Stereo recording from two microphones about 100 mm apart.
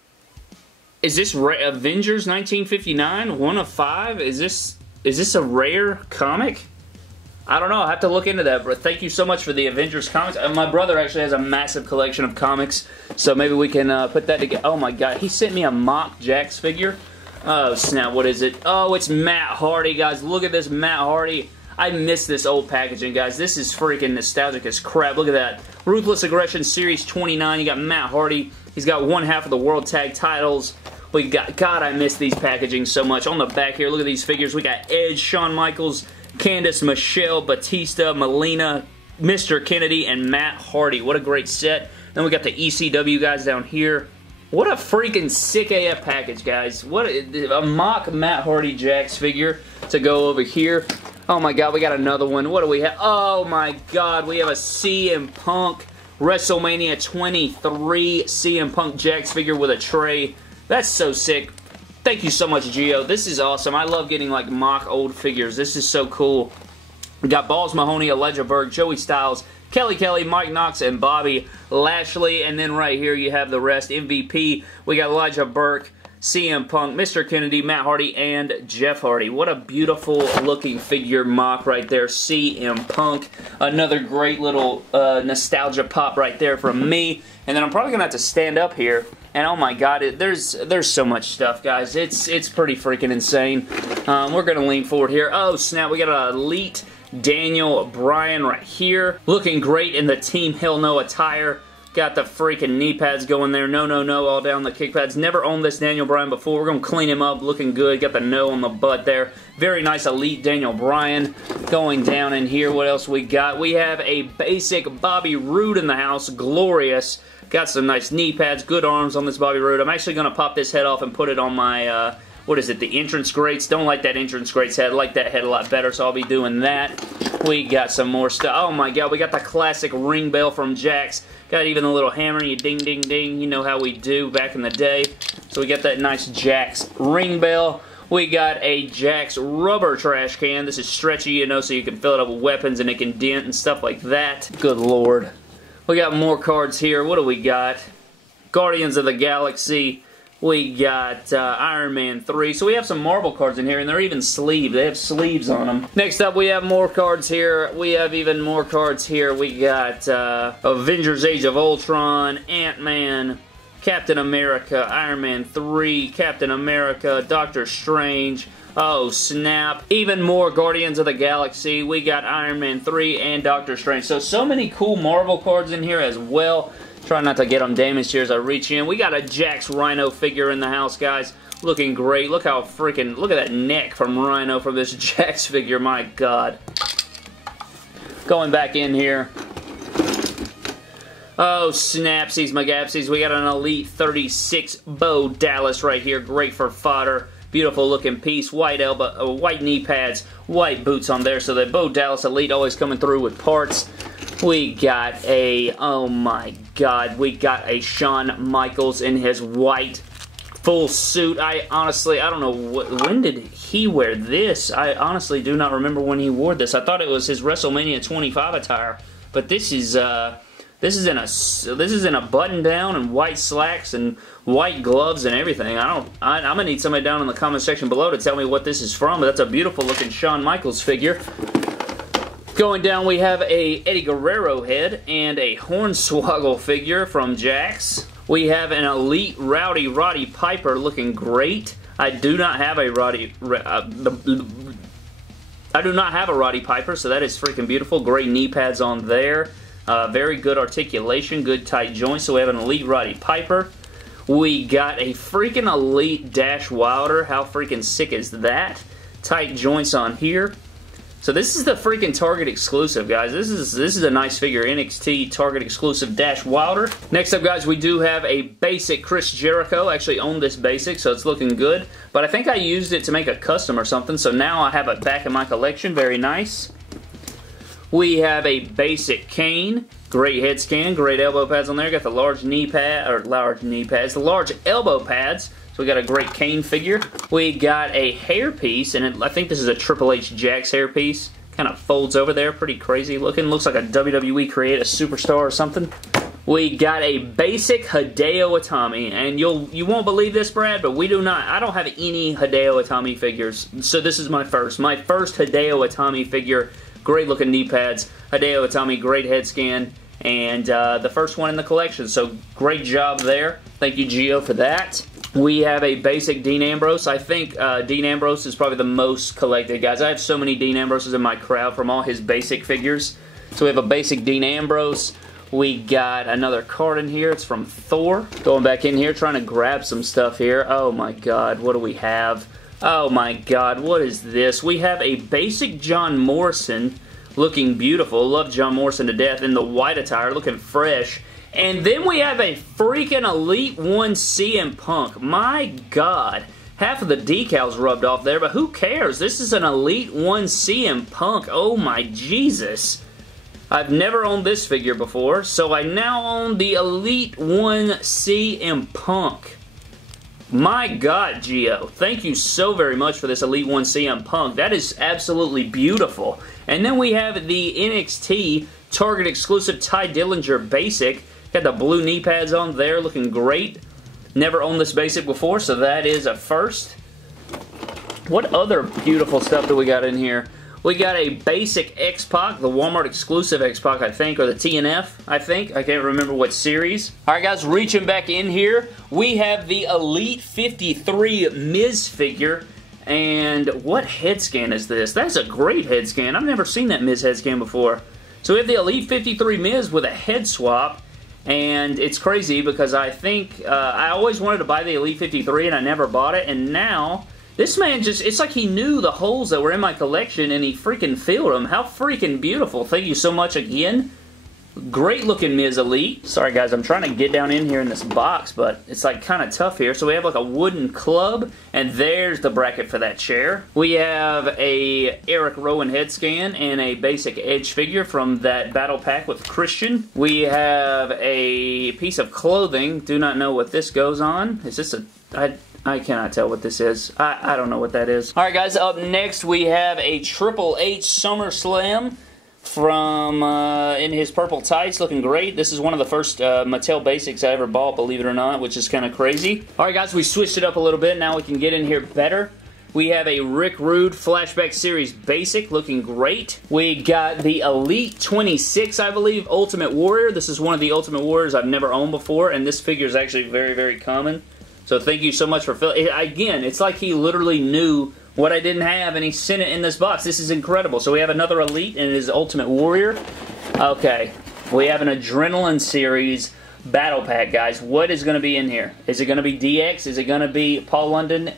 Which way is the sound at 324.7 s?
20° right (ahead or behind).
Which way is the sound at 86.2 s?
15° right (ahead or behind).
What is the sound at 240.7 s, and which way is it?
Speech, 10° right (ahead or behind).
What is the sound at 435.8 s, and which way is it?
Speech, 30° right (ahead or behind).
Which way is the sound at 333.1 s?
25° right (ahead or behind).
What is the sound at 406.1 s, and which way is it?
Speech, 45° right (ahead or behind).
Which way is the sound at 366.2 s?
25° right (ahead or behind).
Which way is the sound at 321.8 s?
5° right (ahead or behind).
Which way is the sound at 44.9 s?
20° right (ahead or behind).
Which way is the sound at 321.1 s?
25° right (ahead or behind).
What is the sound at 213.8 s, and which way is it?
Speech, 25° right (ahead or behind).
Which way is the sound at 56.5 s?
15° right (ahead or behind).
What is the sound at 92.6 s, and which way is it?
Speech, 30° right (ahead or behind).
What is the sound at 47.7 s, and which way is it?
Speech, 30° right (ahead or behind).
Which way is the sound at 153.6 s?
30° right (ahead or behind).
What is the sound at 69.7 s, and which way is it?
Speech, 20° right (ahead or behind).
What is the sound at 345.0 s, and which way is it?
Speech, 25° right (ahead or behind).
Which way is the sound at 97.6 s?
30° right (ahead or behind).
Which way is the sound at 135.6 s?
20° right (ahead or behind).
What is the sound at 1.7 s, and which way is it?
Speech, 65° right (ahead or behind).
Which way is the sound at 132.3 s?
5° right (ahead or behind).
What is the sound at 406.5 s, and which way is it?
Speech, 30° right (ahead or behind).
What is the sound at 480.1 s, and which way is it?
Speech, 15° right (ahead or behind).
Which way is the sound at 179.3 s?
25° right (ahead or behind).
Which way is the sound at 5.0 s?
35° right (ahead or behind).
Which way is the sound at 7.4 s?
25° right (ahead or behind).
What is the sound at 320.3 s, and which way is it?
Speech, 20° right (ahead or behind).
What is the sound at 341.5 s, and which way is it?
Speech, 20° right (ahead or behind).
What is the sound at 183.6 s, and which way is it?
Speech, 20° right (ahead or behind).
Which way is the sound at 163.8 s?
35° right (ahead or behind).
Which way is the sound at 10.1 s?
35° right (ahead or behind).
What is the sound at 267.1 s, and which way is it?
Speech, 20° right (ahead or behind).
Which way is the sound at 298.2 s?
15° right (ahead or behind).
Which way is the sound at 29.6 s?
35° right (ahead or behind).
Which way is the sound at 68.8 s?
30° right (ahead or behind).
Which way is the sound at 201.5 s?
5° right (ahead or behind).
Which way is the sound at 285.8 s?
5° right (ahead or behind).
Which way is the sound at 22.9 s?
20° right (ahead or behind).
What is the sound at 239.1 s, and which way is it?
Speech, 25° right (ahead or behind).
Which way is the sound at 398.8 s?
55° right (ahead or behind).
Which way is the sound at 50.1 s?
Centre (ahead or behind).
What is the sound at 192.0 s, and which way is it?
Speech, 25° right (ahead or behind).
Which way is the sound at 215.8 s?
40° right (ahead or behind).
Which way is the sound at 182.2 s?
5° right (ahead or behind).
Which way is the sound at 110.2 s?
5° right (ahead or behind).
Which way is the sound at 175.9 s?
30° right (ahead or behind).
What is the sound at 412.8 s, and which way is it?
Speech, 25° right (ahead or behind).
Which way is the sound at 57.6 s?
30° right (ahead or behind).